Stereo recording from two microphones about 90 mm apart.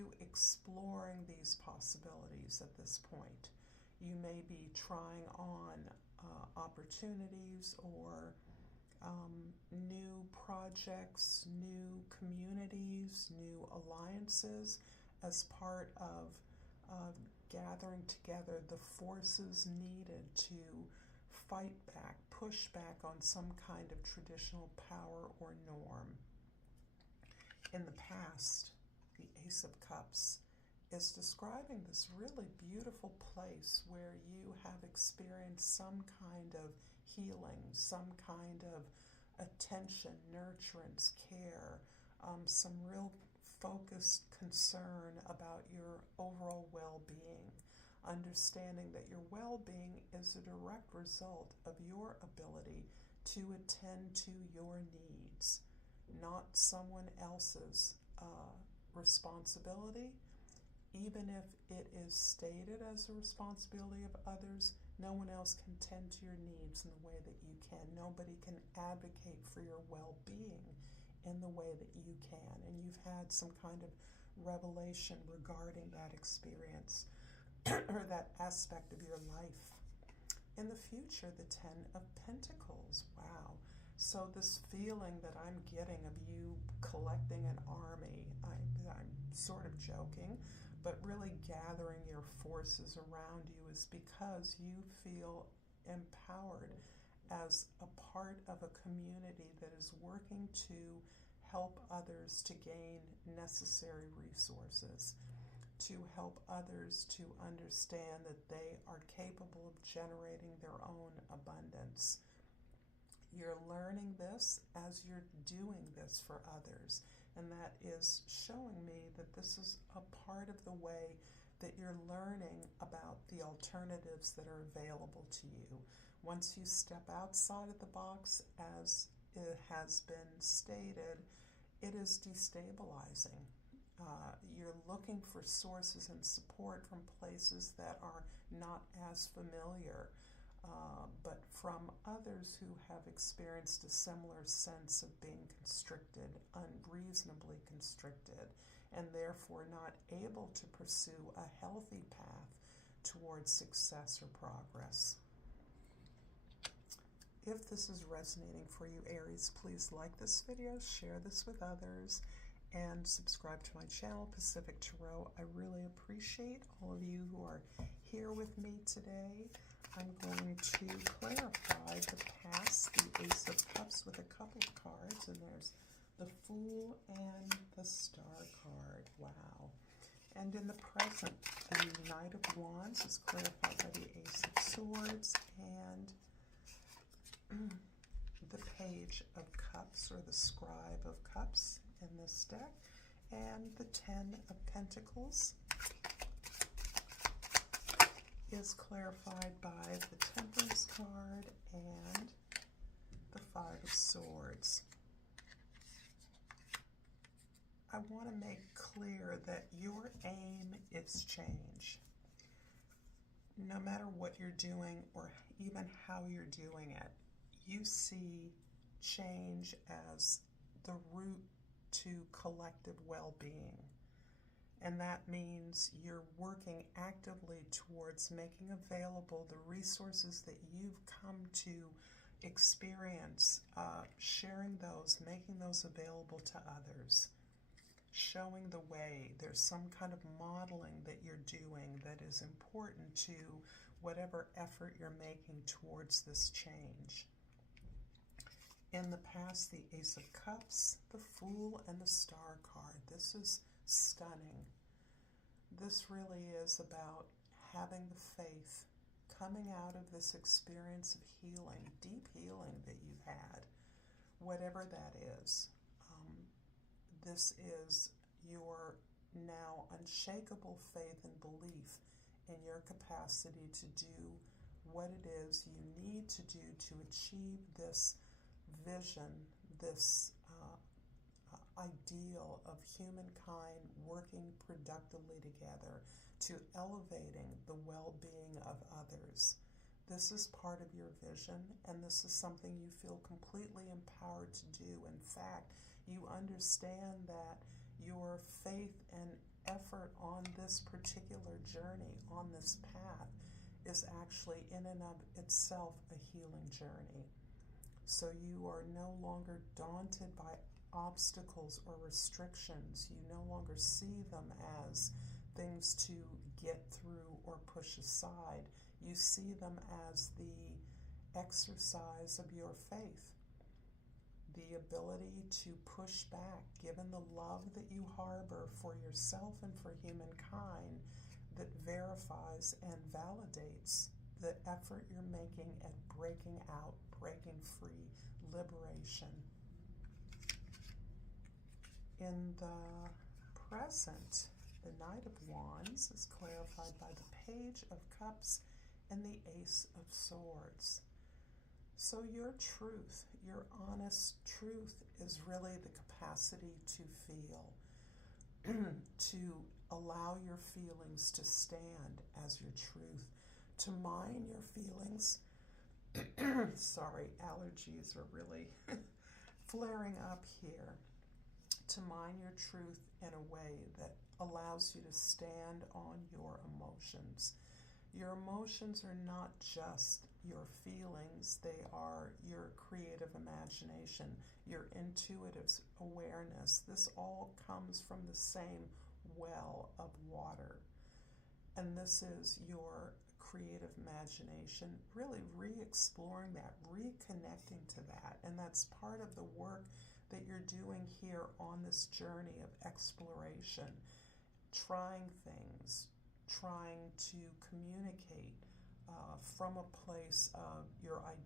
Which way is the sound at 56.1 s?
20° left (ahead or behind).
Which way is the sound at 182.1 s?
25° left (ahead or behind).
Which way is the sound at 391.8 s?
25° left (ahead or behind).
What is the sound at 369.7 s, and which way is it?
Speech, 30° left (ahead or behind).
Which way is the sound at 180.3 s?
25° left (ahead or behind).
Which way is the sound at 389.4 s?
20° left (ahead or behind).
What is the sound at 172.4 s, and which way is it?
Speech, 30° left (ahead or behind).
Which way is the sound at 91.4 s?
15° left (ahead or behind).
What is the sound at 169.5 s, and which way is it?
Speech, 25° left (ahead or behind).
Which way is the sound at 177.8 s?
50° left (ahead or behind).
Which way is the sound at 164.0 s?
20° left (ahead or behind).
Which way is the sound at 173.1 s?
15° left (ahead or behind).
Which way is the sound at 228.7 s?
25° left (ahead or behind).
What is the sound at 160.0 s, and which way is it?
Speech, 30° left (ahead or behind).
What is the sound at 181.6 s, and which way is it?
Speech, 5° left (ahead or behind).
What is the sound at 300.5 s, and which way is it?
A woman's voice, 20° left (ahead or behind).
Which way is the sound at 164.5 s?
30° left (ahead or behind).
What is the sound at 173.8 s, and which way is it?
Speech, 40° left (ahead or behind).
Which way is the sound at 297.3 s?
20° left (ahead or behind).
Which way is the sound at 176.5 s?
35° left (ahead or behind).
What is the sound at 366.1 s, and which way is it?
Speech, 20° left (ahead or behind).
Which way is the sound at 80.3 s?
25° left (ahead or behind).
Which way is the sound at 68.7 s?
20° left (ahead or behind).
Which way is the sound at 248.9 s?
30° left (ahead or behind).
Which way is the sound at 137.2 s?
20° left (ahead or behind).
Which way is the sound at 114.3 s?
25° left (ahead or behind).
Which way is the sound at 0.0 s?
25° left (ahead or behind).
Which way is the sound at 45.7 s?
20° left (ahead or behind).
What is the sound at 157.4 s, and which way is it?
A woman's voice, 30° left (ahead or behind).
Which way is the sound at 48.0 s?
25° left (ahead or behind).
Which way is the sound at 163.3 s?
30° left (ahead or behind).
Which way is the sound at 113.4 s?
25° left (ahead or behind).